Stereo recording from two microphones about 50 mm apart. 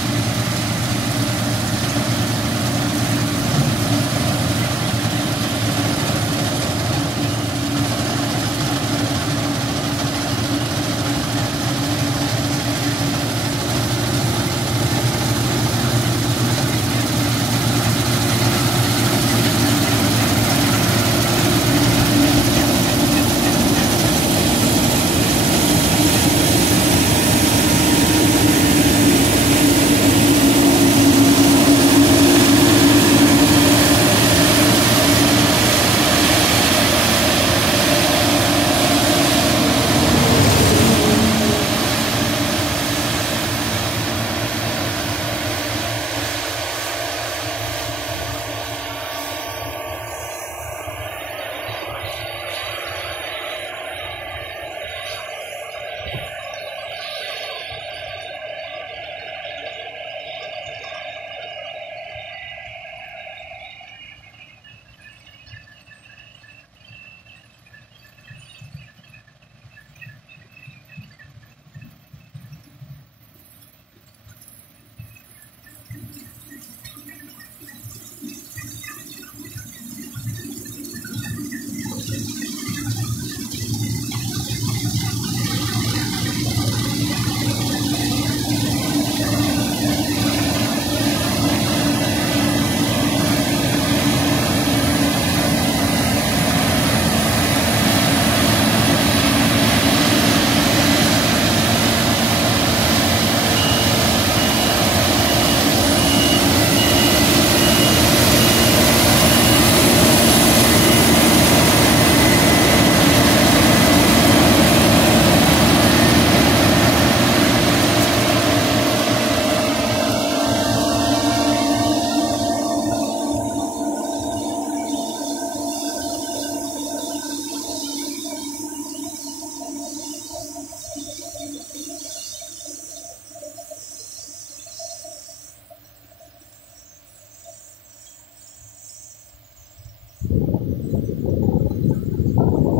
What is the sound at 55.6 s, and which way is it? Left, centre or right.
Music, centre.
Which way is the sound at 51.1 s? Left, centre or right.
Centre.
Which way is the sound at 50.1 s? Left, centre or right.
Left.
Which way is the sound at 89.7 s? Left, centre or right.
Centre.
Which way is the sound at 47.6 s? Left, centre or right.
Centre.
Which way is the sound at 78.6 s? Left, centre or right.
Centre.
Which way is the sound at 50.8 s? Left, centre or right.
Left.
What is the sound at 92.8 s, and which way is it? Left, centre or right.
Vehicle, left.